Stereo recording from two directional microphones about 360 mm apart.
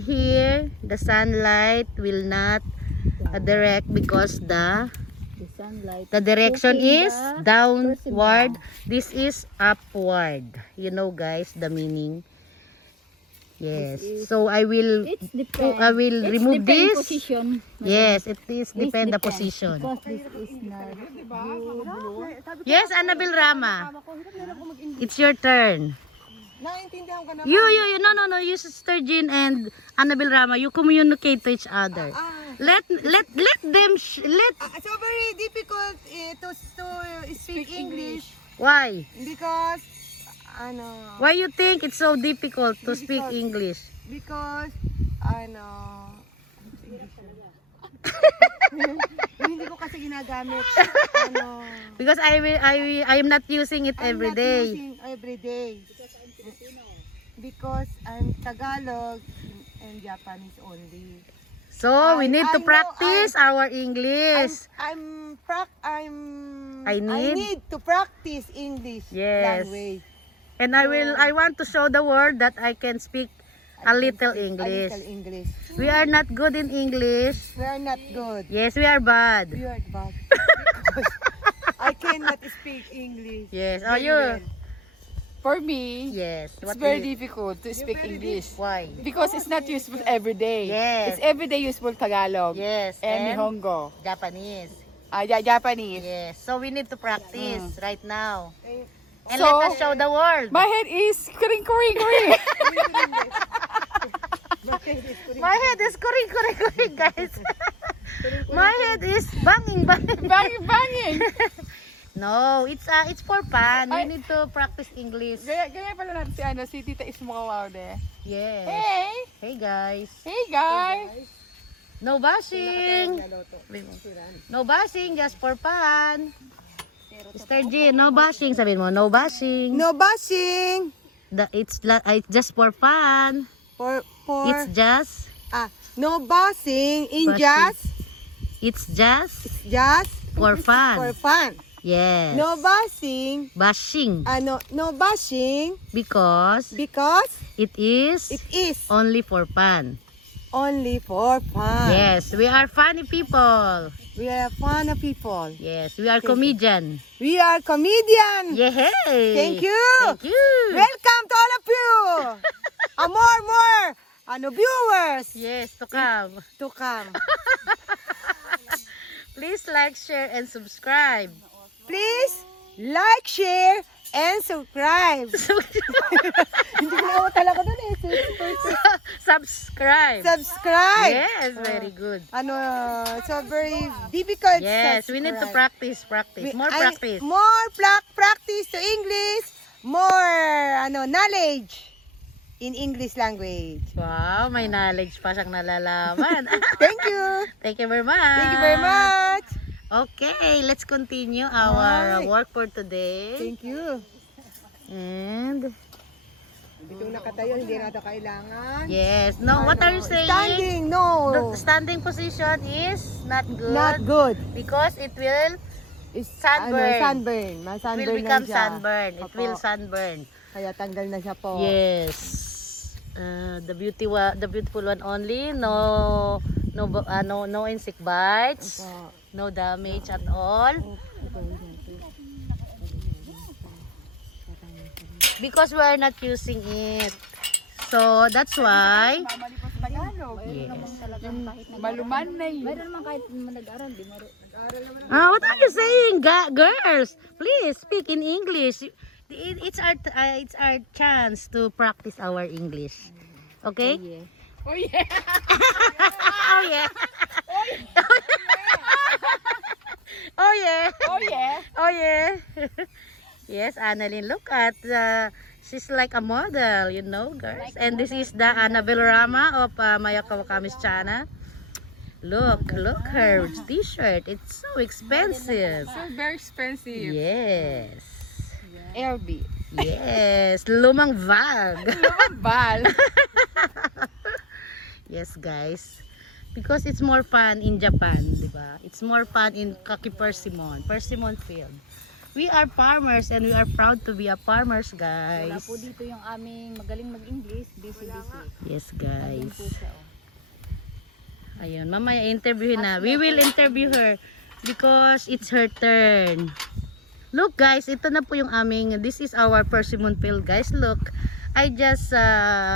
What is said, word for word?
Here, the sunlight will not uh, direct because the the sunlight the direction is downward. This is upward. You know, guys, the meaning. Yes. So I will I will it's remove this. Position. Yes, it is depend the position. Because this is not blue. Yes, Annabelle Rama. It's your turn. You, you, you, no, no, no. You, Sister Jean and Annabelle Rama, you communicate to each other. Let, let, let them. Sh let. It's so very difficult uh, to to speak English. Why? Because. Ano, why you think it's so difficult to because, speak English? Because, ano, hindi ko kasi ginagamit. Ano, because I will, I will, I am not using it I'm every day. I'm not using every day. Because I'm Tagalog and Japanese only. So I, we need I to practice our English. I'm, I'm, I'm, I need, I need to practice English yes. language. And I will. I want to show the world that I can speak a little English. A little English. We are not good in English. We are not good. Yes, we are bad. We are bad. I cannot speak English. Yes. Are you? Well. For me, yes. It's what very difficult to speak English. Why? Because it's not useful every day. Yes. It's everyday useful Tagalog. Yes. And, and Nihongo. Japanese. Ah, uh, Japanese. Yes. So we need to practice mm. right now. And so, let us show the world. My head is kering kering kering. My head is kering kering kering, guys. My head is banging banging banging banging. No, it's uh, it's for fun. We need to practice English. Gaya gaya pala natin si ano si Tita Ismawawde. Yes. Hey. Hey guys. Hey guys. Hey guys. No bashing. No bashing, just for fun. Mister G, no bashing. Sabihin mo, no bashing. No bashing. The, it's, it's just for fun. For, for. It's just. Ah, no bashing. In just. It's just. It's just. For fun. For fun. Yes. No bashing. Bashing. Ah, no, no bashing. Because. Because. It is. It is. Only for fun. Only for fun. Yes, we are funny people. We are funny people. Yes, we are Thank comedian. You. We are comedian. Yeah. Thank you. Thank you. Welcome to all of you. uh, more, more, ano viewers. Yes, to come. To come. Please like, share, and subscribe. Please like, share, and subscribe. Hindi ko na talaga doon eh. Subscribe. Subscribe. Yes, very good. Uh, ano, so very difficult. Yes, subscribe. We need to practice, practice. More I, practice. More practice to English. More ano knowledge in English language. Wow, may knowledge pa siyang nalalaman. Thank you. Thank you very much. Thank you very much. Okay, let's continue our right. work for today. Thank you. And dito nakatayo, hindi na ito kailangan. Yes. No, what are you saying? Standing, no. The standing position is not good. Not good. Because it will It's sunburn. Ano, sunburn. sunburn. It will become sunburn. It Opo. will sunburn. Kaya tanggal na siya po. Yes. Uh, the beauty the beautiful one only. No no uh, no no insect bites. Opo. No damage at all. Because we are not using it. So that's why. Yes. Maluman na yun. Mayroon naman kahit nag-aral, di mo nag-aral. Ah, what are you saying, girls? Please speak in English. It's our uh, it's our chance to practice our English. Okay? Oh yeah. Oh yeah. Oh yeah. Oh yeah. Oh yeah. Oh yeah. Yes, Annalyn, look at uh, she's like a model, you know, girls. And this is the Annabelle Rama of uh, Maya Kawakami's channel. Look, look her t-shirt. It's so expensive. So very expensive. Yes. L B. Yes, lumang bag. Lumang bag. Yes, guys. Because it's more fun in Japan, diba? It's more fun in Kaki Persimmon, Persimmon Field. We are farmers and we are proud to be a farmers, guys. Wala po dito yung aming magaling mag-English, busy busy. Yes, guys. Ayun, mamaya interview na. We will interview her because it's her turn. Look, guys, ito na po yung aming, this is our persimmon field, guys. Look, I just uh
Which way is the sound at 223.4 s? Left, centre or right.
Centre.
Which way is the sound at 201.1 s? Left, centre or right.
Centre.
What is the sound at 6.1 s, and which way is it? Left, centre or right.
Speech, centre.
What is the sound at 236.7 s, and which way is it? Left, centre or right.
Speech, left.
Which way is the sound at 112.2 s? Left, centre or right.
Centre.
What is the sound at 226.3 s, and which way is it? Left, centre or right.
Speech, centre.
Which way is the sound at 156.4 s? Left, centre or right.
Centre.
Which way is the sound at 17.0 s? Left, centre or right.
Centre.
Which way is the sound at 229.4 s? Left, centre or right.
Centre.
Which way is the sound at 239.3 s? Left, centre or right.
Centre.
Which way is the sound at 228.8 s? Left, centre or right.
Centre.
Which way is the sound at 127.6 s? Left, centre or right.
Centre.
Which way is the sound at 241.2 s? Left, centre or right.
Centre.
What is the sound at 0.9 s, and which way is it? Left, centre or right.
Speech, centre.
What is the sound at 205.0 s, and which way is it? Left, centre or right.
Speech, centre.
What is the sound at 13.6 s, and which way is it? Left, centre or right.
Speech, centre.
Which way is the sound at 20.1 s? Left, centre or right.
Left.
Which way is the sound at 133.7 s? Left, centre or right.
Centre.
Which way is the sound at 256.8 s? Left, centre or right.
Centre.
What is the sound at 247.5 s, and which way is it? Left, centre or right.
Speech, centre.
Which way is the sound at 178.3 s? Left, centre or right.
Centre.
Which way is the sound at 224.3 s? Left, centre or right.
Centre.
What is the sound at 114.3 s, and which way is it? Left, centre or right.
Speech, centre.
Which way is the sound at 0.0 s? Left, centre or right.
Centre.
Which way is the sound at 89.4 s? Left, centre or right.
Centre.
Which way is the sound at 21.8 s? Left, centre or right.
Centre.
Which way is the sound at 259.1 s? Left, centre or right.
Centre.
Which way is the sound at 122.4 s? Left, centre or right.
Left.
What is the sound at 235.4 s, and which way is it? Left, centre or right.
Speech, centre.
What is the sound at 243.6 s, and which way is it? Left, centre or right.
Speech, centre.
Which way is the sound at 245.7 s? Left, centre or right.
Centre.